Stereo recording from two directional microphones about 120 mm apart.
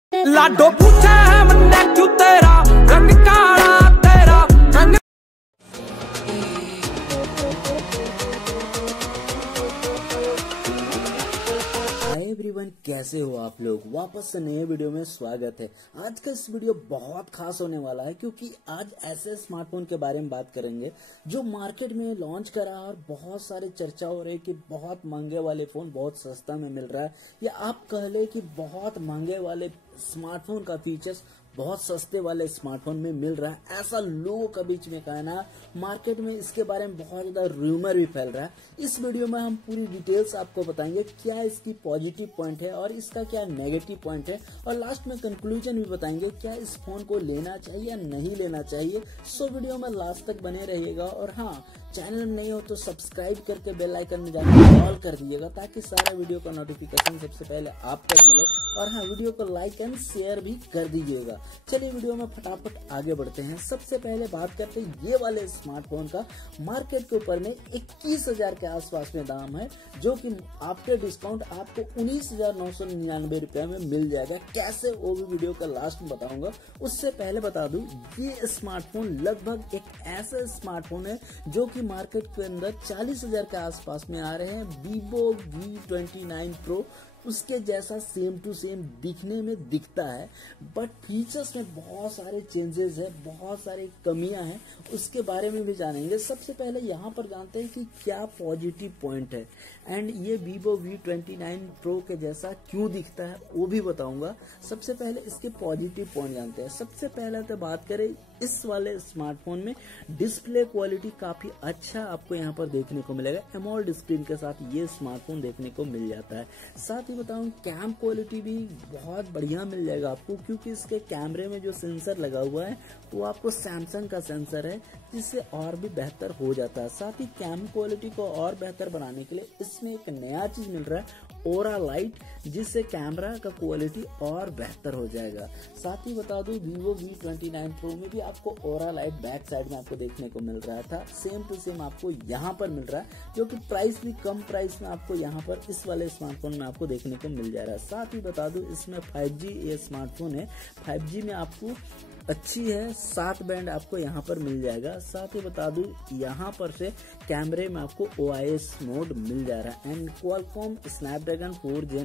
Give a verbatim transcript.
लाडो पूछे है मन्ने क्यों तेरा रंग काला तेरा रंग। हाय एवरीवन, कैसे हो आप लोग। वापस से नए वीडियो में स्वागत है। आज का इस वीडियो बहुत खास होने वाला है क्योंकि आज ऐसे स्मार्टफोन के बारे में बात करेंगे जो मार्केट में लॉन्च करा और बहुत सारे चर्चा हो रही है कि बहुत महंगे वाले फोन बहुत सस्ता में मिल रहा है, या आप कह ले कि बहुत महंगे वाले स्मार्टफोन का फीचर्स बहुत सस्ते वाले स्मार्टफोन में मिल रहा है। ऐसा लोगों के बीच में कहना है, मार्केट में इसके बारे में बहुत ज्यादा रूमर भी फैल रहा है। इस वीडियो में हम पूरी डिटेल्स आपको बताएंगे, क्या इसकी पॉजिटिव पॉइंट है और इसका क्या नेगेटिव पॉइंट है, और लास्ट में कंक्लूजन भी बताएंगे क्या इस फोन को लेना चाहिए या नहीं लेना चाहिए। सो वीडियो में लास्ट तक बने रहिएगा, और हाँ, चैनल में नहीं हो तो सब्सक्राइब करके बेल आइकन में जाकर ऑल कर दीजिएगा ताकि सारा वीडियो का नोटिफिकेशन सबसे पहले आप तक मिले। और हाँ, वीडियो को लाइक एंड शेयर भी कर दीजिएगा। चलिए वीडियो में फटाफट आगे बढ़ते हैं। सबसे पहले बात करते हैं ये वाले स्मार्टफोन का। मार्केट के ऊपर में इक्कीस हजार के आसपास में दाम है, जो कि आफ्टर डिस्काउंट आपको उन्नीस हजार नौ सौ निन्यानवे रुपया में मिल जाएगा। कैसे, वो भी वीडियो का लास्ट में बताऊंगा। उससे पहले बता दूं, ये स्मार्टफोन लगभग एक ऐसा स्मार्टफोन है जो कि मार्केट के अंदर चालीस हजार के आसपास में आ रहे हैं। Vivo V twenty nine pro उसके जैसा सेम टू सेम दिखने में दिखता है, बट फीचर्स में बहुत सारे चेंजेस है, बहुत सारी कमियां हैं, उसके बारे में भी जानेंगे। सबसे पहले यहाँ पर जानते हैं कि क्या पॉजिटिव पॉइंट है एंड ये Vivo V twenty nine pro के जैसा क्यों दिखता है वो भी बताऊंगा। सबसे पहले इसके पॉजिटिव पॉइंट जानते हैं। सबसे पहले तो बात करें इस वाले स्मार्टफोन में डिस्प्ले क्वालिटी काफी अच्छा आपको यहाँ पर देखने को मिलेगा। एमोलेड स्क्रीन के साथ ये स्मार्टफोन देखने को मिल जाता है। साथ ही बताऊं, कैम क्वालिटी भी बहुत बढ़िया मिल जाएगा आपको, क्योंकि इसके कैमरे में जो सेंसर लगा हुआ है वो आपको सैमसंग का सेंसर है, जिससे और भी बेहतर हो जाता है। साथ ही कैम क्वालिटी को और बेहतर बनाने के लिए इसमें एक नया चीज मिल रहा है, ओरा लाइट, जिससे कैमरा का क्वालिटी और बेहतर हो जाएगा। साथ ही बता दूं, Vivo V twenty nine pro में भी आपको ओरा लाइट बैक साइड में आपको देखने को मिल रहा था, सेम टू सेम आपको यहाँ पर मिल रहा है, जो कि प्राइस भी कम प्राइस में आपको यहाँ पर इस वाले स्मार्टफोन में आपको देखने को मिल जा रहा है। साथ ही बता दूं, इसमें फाइव जी ये स्मार्टफोन है, फाइव जी में आपको अच्छी है, सात बैंड आपको यहाँ पर मिल जाएगा। साथ ही बता दूं, यहाँ पर से कैमरे में आपको ओ आई एस मोड मिल जा रहा है and Qualcomm Snapdragon four gen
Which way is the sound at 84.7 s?
Centre (ahead or behind).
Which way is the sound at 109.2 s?
5° left (ahead or behind).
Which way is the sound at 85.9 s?
30° left (ahead or behind).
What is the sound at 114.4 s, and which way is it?
Speech, 5° left (ahead or behind).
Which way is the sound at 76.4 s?
35° left (ahead or behind).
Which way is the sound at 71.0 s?
Centre (ahead or behind).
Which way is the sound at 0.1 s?
Centre (ahead or behind).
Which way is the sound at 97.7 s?
25° left (ahead or behind).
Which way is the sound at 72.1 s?
35° left (ahead or behind).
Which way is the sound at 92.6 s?
35° left (ahead or behind).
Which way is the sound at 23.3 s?
40° left (ahead or behind).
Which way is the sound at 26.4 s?
30° left (ahead or behind).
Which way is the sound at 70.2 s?
35° left (ahead or behind).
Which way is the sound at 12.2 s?
30° left (ahead or behind).